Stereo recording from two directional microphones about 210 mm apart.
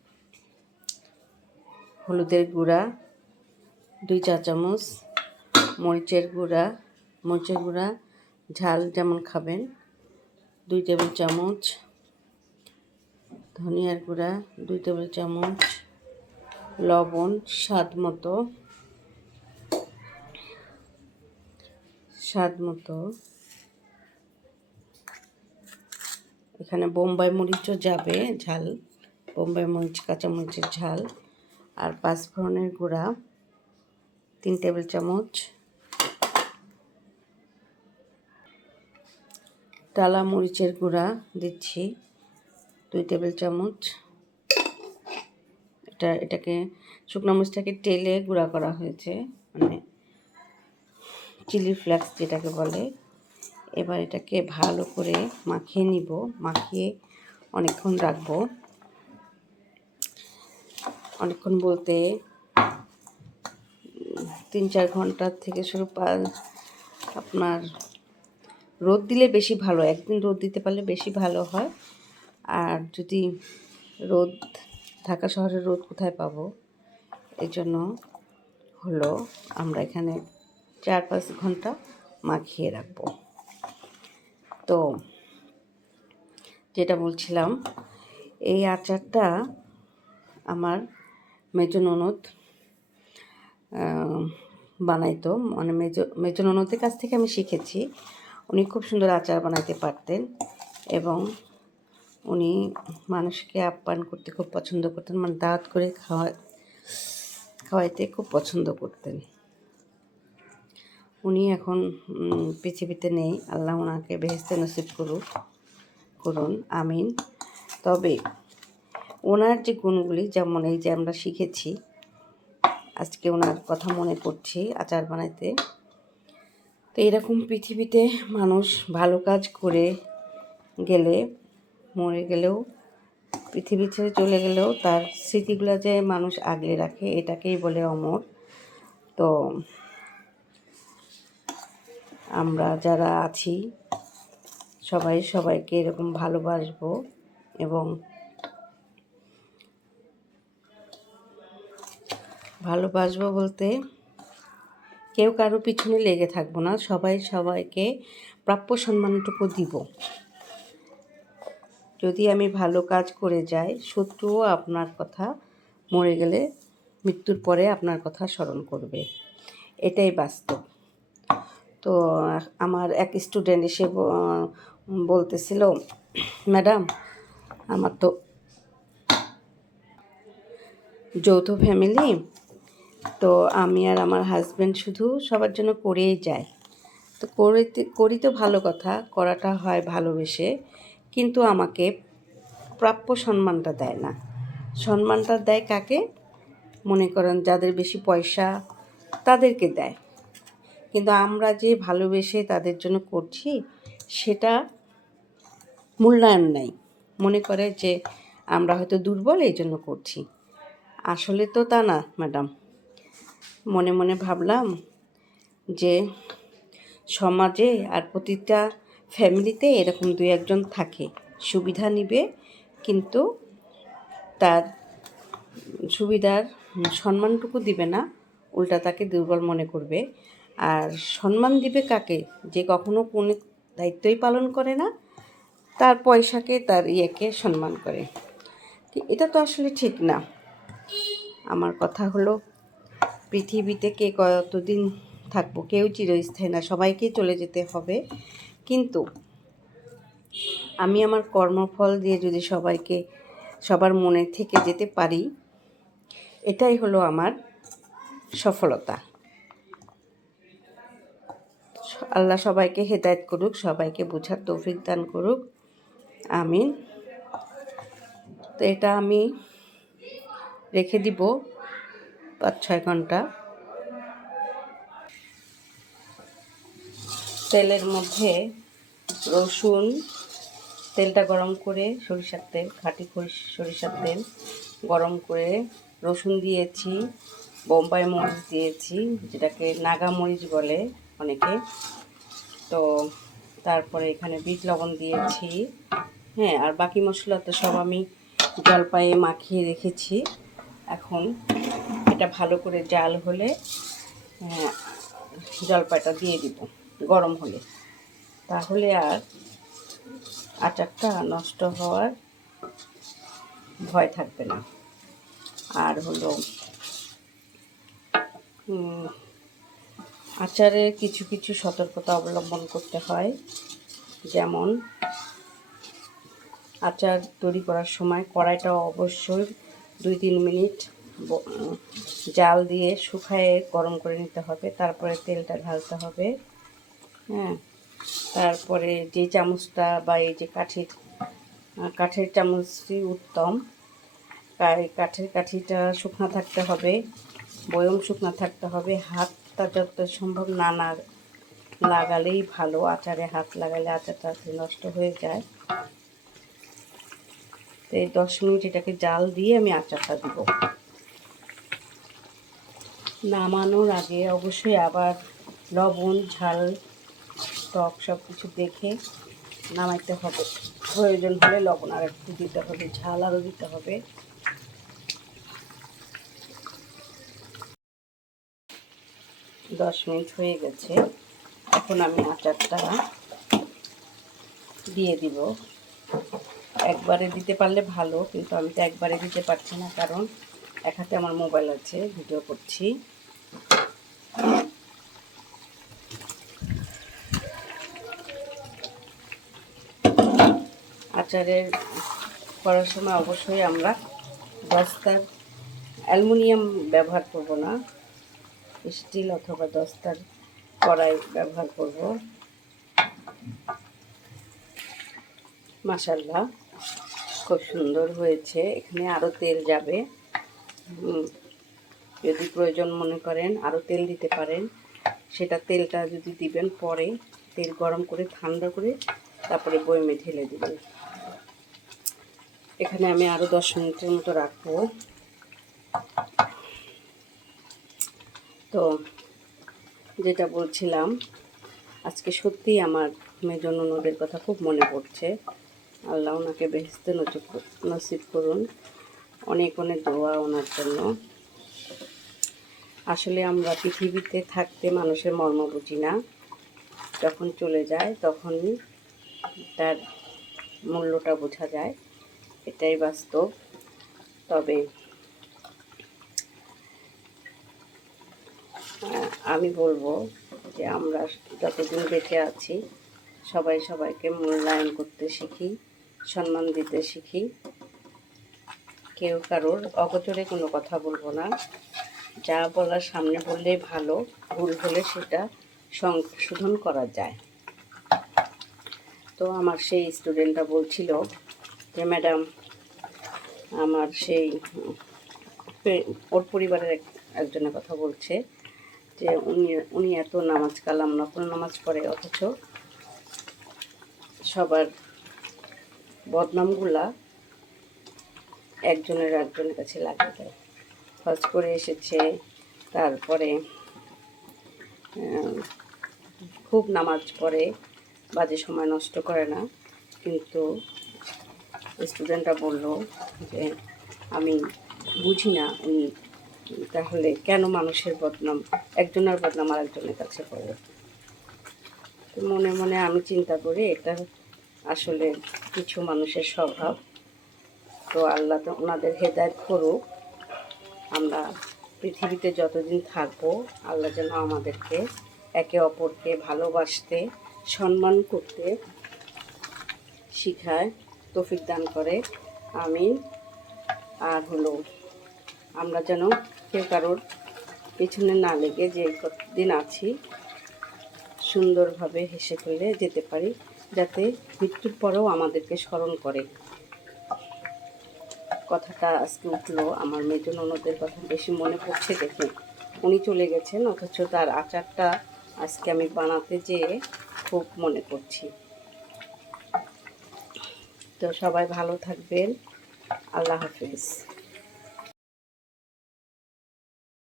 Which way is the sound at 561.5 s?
15° right (ahead or behind).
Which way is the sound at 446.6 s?
15° right (ahead or behind).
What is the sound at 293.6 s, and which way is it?
Speech, 20° right (ahead or behind).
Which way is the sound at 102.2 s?
5° left (ahead or behind).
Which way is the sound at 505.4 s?
10° right (ahead or behind).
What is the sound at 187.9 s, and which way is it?
Speech, 15° right (ahead or behind).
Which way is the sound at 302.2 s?
30° right (ahead or behind).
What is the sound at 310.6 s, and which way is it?
Speech, 15° right (ahead or behind).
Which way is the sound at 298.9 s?
20° right (ahead or behind).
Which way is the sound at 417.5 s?
15° right (ahead or behind).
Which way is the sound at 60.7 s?
5° right (ahead or behind).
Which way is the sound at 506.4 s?
10° right (ahead or behind).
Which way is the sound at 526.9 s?
10° right (ahead or behind).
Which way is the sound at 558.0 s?
15° right (ahead or behind).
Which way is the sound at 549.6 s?
10° right (ahead or behind).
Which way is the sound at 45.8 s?
5° right (ahead or behind).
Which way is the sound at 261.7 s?
5° left (ahead or behind).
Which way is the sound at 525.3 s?
15° right (ahead or behind).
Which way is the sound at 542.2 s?
10° right (ahead or behind).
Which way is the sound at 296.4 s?
25° right (ahead or behind).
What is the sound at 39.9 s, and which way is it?
Speech, 15° right (ahead or behind).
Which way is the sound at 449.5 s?
15° right (ahead or behind).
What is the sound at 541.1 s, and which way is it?
Music, centre (ahead or behind).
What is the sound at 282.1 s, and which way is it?
Speech, 15° right (ahead or behind).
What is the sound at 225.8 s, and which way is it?
Speech, 10° left (ahead or behind).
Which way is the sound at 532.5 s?
10° right (ahead or behind).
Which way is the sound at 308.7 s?
20° right (ahead or behind).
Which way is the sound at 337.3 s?
15° right (ahead or behind).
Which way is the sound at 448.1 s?
15° right (ahead or behind).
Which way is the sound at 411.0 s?
20° right (ahead or behind).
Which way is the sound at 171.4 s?
Centre (ahead or behind).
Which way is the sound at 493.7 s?
5° right (ahead or behind).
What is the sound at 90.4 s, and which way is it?
Speech, 5° right (ahead or behind).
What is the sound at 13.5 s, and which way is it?
Speech, 20° right (ahead or behind).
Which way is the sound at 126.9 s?
5° right (ahead or behind).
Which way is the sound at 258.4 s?
Centre (ahead or behind).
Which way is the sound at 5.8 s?
10° right (ahead or behind).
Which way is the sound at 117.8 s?
10° left (ahead or behind).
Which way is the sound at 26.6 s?
10° right (ahead or behind).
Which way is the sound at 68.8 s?
5° left (ahead or behind).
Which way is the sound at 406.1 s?
20° right (ahead or behind).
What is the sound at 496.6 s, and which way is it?
Speech, 10° right (ahead or behind).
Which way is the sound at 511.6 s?
10° right (ahead or behind).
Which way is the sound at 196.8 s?
15° right (ahead or behind).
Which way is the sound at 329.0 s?
15° right (ahead or behind).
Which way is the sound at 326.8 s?
15° right (ahead or behind).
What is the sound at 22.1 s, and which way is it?
Speech, 15° right (ahead or behind).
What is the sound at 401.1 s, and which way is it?
Stir, 30° right (ahead or behind).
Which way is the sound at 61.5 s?
15° right (ahead or behind).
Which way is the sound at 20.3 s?
5° right (ahead or behind).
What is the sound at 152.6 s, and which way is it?
Speech, 5° left (ahead or behind).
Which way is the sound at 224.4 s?
Centre (ahead or behind).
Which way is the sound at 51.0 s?
15° right (ahead or behind).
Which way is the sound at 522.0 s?
10° right (ahead or behind).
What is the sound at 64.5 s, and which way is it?
Speech, centre (ahead or behind).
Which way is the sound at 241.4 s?
Centre (ahead or behind).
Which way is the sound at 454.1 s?
15° right (ahead or behind).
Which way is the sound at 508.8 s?
10° right (ahead or behind).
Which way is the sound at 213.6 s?
5° left (ahead or behind).